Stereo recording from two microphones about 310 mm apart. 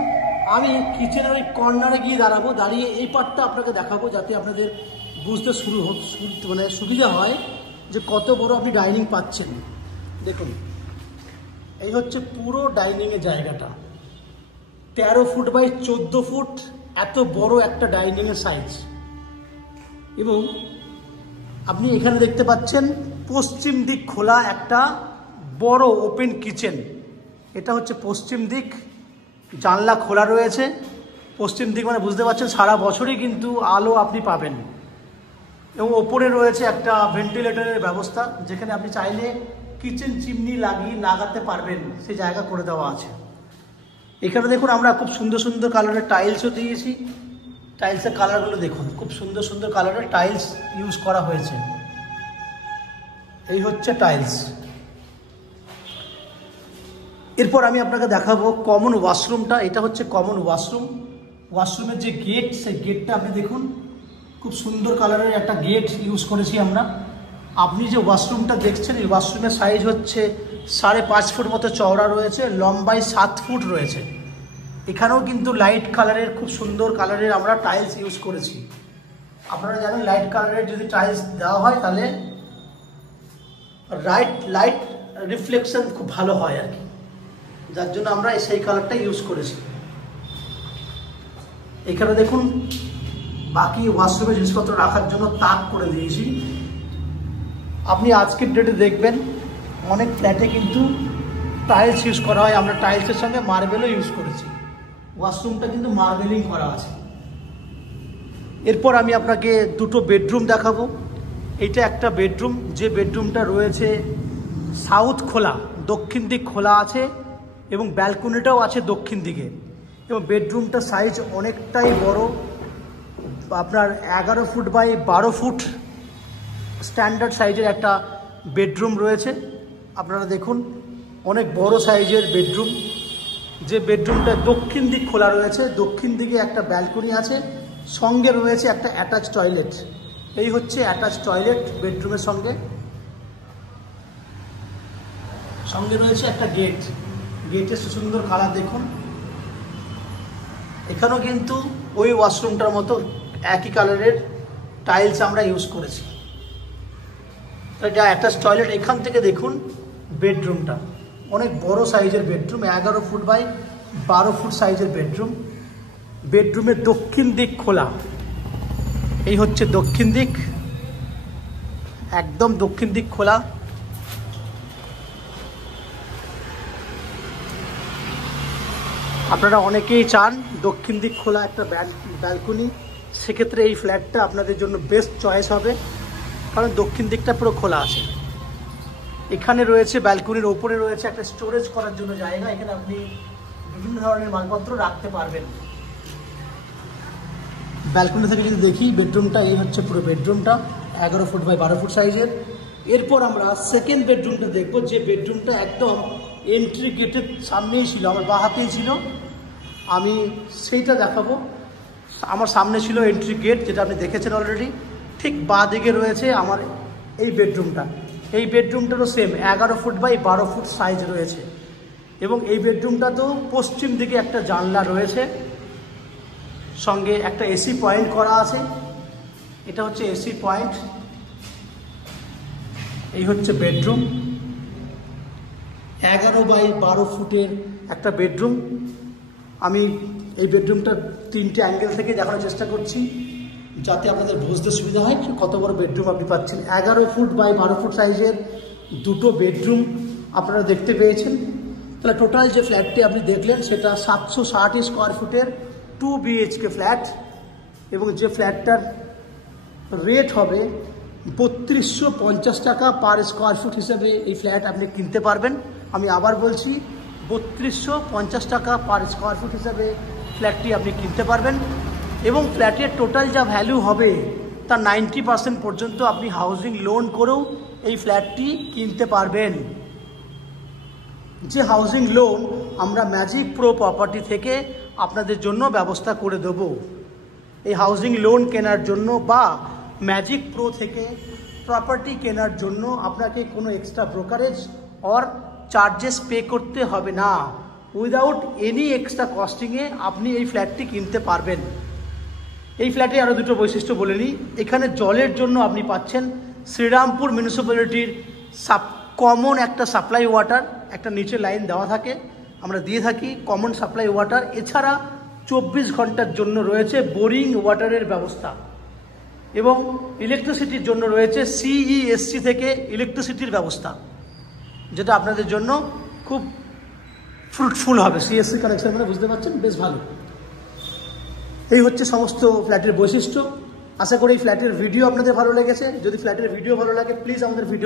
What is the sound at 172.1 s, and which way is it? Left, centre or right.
A man's voice, centre.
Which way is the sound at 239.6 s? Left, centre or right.
Centre.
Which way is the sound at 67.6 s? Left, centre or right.
Centre.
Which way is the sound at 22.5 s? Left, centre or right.
Centre.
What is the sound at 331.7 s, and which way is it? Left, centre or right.
A man's voice, centre.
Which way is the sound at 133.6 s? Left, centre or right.
Centre.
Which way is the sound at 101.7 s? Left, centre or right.
Centre.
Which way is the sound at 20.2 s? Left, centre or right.
Centre.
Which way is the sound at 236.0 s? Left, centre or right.
Left.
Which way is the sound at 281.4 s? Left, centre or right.
Centre.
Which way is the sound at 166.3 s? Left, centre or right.
Centre.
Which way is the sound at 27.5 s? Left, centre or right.
Centre.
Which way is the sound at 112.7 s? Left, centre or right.
Centre.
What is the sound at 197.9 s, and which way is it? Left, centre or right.
Speech, centre.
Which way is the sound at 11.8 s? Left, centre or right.
Centre.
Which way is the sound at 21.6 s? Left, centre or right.
Centre.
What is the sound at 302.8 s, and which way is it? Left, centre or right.
A woman's voice, centre.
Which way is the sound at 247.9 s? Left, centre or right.
Centre.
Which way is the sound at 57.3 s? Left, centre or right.
Centre.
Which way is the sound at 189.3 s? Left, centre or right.
Centre.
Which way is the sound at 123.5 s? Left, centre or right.
Centre.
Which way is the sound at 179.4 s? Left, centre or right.
Centre.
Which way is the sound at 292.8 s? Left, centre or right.
Centre.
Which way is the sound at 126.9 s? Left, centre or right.
Centre.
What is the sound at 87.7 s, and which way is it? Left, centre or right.
A man's voice, centre.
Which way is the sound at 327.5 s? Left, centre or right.
Centre.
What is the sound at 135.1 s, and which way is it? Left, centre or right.
A man's voice, centre.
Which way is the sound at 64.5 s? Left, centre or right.
Right.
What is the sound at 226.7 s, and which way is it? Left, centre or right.
A man's voice, centre.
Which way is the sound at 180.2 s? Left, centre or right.
Centre.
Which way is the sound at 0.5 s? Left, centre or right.
Centre.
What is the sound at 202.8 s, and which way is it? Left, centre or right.
A man's voice, centre.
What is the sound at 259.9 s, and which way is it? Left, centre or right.
A woman's voice, centre.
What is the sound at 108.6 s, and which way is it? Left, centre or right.
A man's voice, centre.